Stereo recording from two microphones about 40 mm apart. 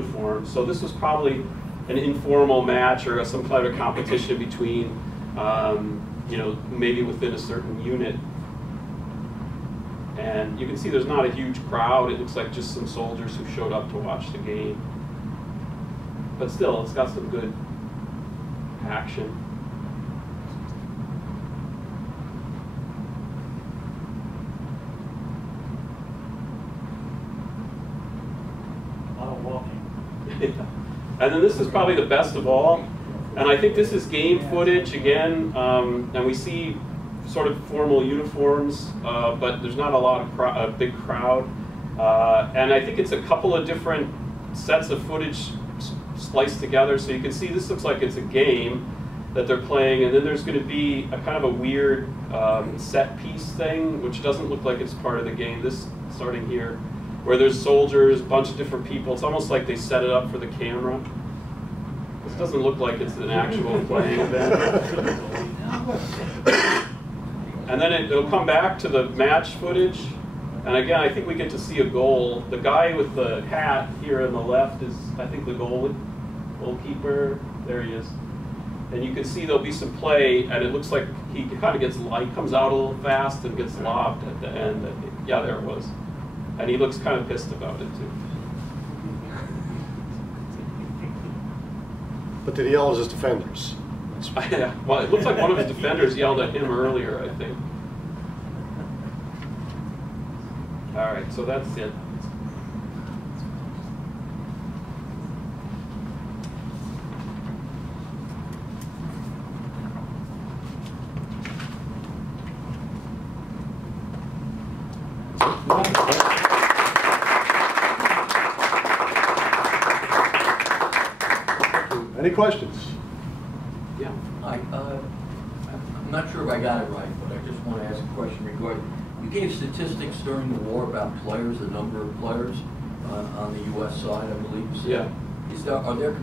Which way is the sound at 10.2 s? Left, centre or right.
Centre.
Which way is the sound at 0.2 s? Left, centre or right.
Centre.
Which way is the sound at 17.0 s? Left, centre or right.
Centre.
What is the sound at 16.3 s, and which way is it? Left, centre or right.
Speech, centre.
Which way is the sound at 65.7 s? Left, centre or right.
Centre.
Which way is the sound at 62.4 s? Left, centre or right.
Centre.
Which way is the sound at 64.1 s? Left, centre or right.
Right.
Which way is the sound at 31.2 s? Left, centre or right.
Centre.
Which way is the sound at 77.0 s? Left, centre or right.
Centre.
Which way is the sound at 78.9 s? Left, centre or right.
Centre.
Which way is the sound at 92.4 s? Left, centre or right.
Right.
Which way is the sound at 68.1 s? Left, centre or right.
Centre.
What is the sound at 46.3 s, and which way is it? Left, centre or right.
Speech, centre.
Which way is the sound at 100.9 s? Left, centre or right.
Centre.